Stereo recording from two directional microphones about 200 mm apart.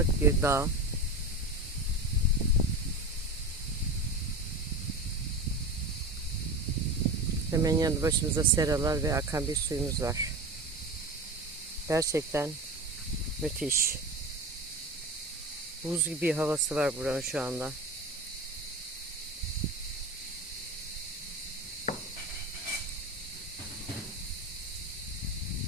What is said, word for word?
Dağ. Hemen yanı başımızda seralar ve akan bir suyumuz var. Gerçekten müthiş. Buz gibi bir havası var buranın şu anda.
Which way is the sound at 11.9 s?
15° right (ahead or behind).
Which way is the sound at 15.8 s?
10° right (ahead or behind).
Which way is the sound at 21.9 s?
40° left (ahead or behind).